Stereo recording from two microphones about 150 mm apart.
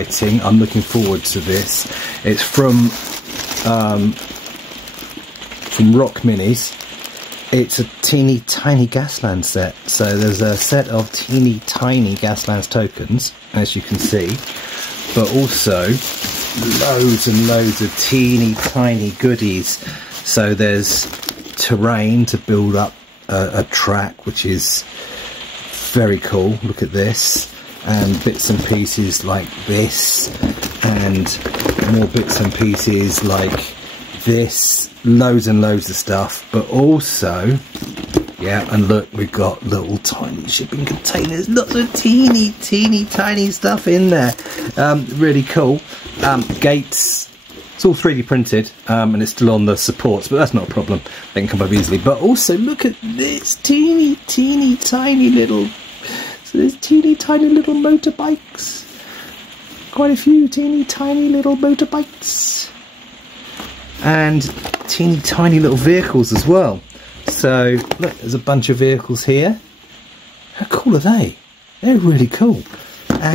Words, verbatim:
I'm looking forward to this. It's from um, from Rock Minis. It's a teeny tiny Gaslands set. So there's a set of teeny tiny Gaslands tokens, as you can see, but also loads and loads of teeny tiny goodies. So there's terrain to build up a, a track, which is very cool. Look at this. And bits and pieces like this, and more bits and pieces like this, loads and loads of stuff. But also, yeah, and look, we've got little tiny shipping containers, lots of teeny teeny tiny stuff in there. Um, really cool. Um, gates, it's all three D printed, um, and it's still on the supports, but that's not a problem, they can come up easily. But also look at this teeny teeny tiny little, so there's teeny tiny little motorbikes. Quite a few teeny tiny little motorbikes. And teeny tiny little vehicles as well. So look, there's a bunch of vehicles here. How cool are they? They're really cool.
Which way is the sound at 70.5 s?
35° left (ahead or behind).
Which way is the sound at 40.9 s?
10° left (ahead or behind).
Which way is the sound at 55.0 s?
30° left (ahead or behind).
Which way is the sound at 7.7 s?
25° left (ahead or behind).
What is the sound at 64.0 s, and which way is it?
Speech, 5° left (ahead or behind).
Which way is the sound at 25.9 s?
25° left (ahead or behind).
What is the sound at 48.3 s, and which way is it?
Speech, 10° left (ahead or behind).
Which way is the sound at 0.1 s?
20° left (ahead or behind).